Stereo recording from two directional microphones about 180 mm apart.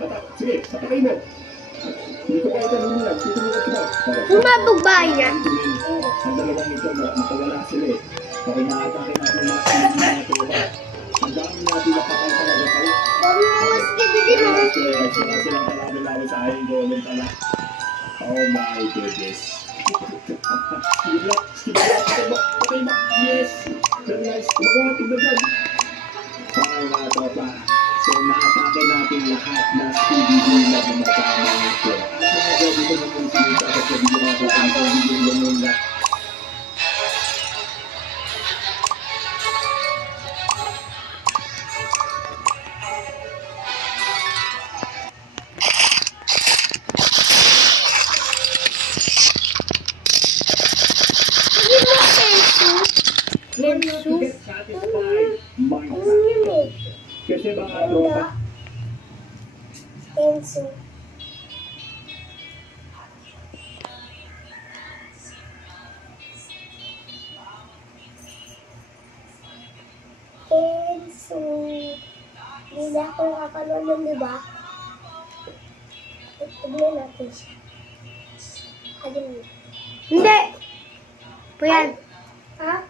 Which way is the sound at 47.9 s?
50° right (ahead or behind).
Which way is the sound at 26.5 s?
50° right (ahead or behind).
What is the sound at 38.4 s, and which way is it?
Music, 50° right (ahead or behind).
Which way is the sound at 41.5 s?
50° right (ahead or behind).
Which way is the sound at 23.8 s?
45° right (ahead or behind).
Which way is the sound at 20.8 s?
45° right (ahead or behind).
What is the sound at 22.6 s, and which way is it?
Music, 50° right (ahead or behind).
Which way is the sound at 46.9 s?
20° right (ahead or behind).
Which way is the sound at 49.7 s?
45° right (ahead or behind).